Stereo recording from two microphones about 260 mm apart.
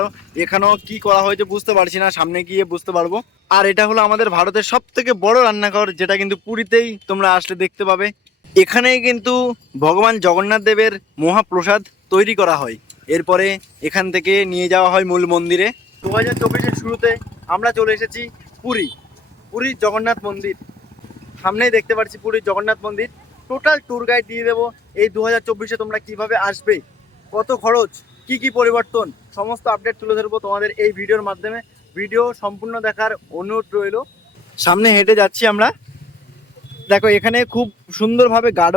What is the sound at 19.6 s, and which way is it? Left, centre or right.
Speech, centre.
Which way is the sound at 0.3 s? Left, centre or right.
Left.